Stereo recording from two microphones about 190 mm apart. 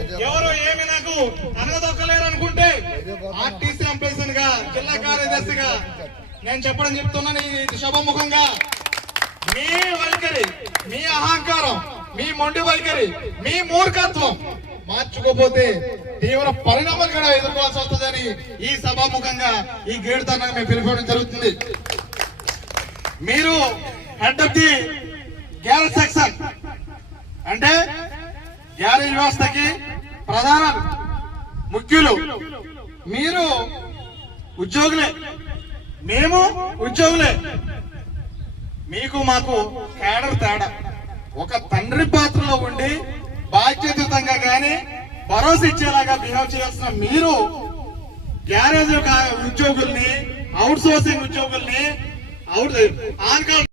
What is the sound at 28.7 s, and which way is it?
A man's voice, 10° right (ahead or behind).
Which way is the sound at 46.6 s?
25° left (ahead or behind).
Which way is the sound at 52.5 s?
70° left (ahead or behind).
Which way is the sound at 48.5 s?
60° left (ahead or behind).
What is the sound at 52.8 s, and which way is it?
A man's voice, 60° left (ahead or behind).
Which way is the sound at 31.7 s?
Centre (ahead or behind).